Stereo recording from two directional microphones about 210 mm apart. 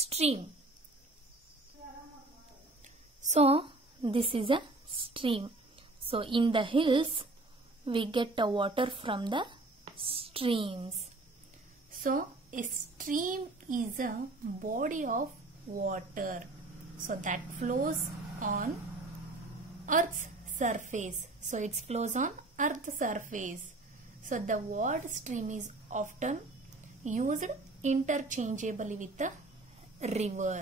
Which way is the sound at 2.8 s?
30° right (ahead or behind).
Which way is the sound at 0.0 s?
30° right (ahead or behind).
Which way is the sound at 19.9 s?
40° right (ahead or behind).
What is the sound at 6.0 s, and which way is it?
A woman's voice, 25° right (ahead or behind).